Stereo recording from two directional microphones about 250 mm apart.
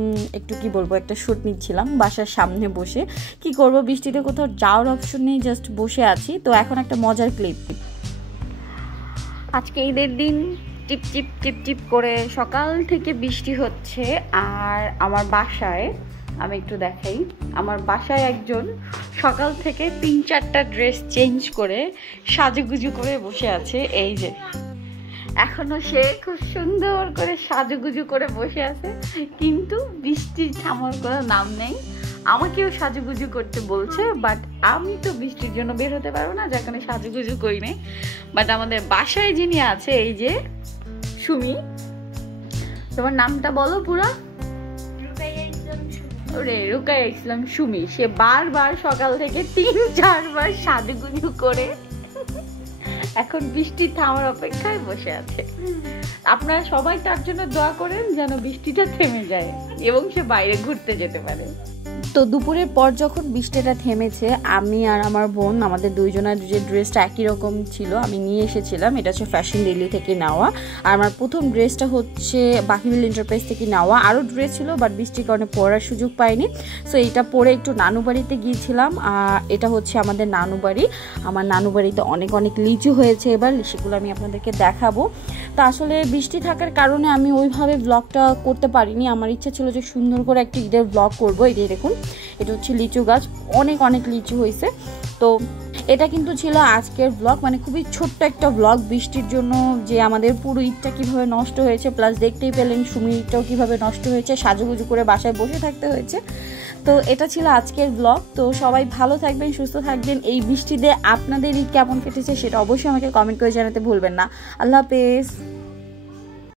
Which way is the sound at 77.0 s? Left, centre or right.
Centre.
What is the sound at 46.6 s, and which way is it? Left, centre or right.
A woman's voice, centre.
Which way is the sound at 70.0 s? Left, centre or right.
Centre.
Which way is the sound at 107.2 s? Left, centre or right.
Right.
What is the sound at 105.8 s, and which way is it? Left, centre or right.
A woman's voice, centre.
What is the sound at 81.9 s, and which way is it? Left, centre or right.
Speech, centre.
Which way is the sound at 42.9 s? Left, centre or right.
Centre.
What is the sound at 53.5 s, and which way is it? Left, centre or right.
A woman's voice, centre.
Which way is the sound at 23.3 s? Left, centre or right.
Centre.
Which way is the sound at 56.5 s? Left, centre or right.
Left.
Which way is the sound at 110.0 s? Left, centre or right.
Centre.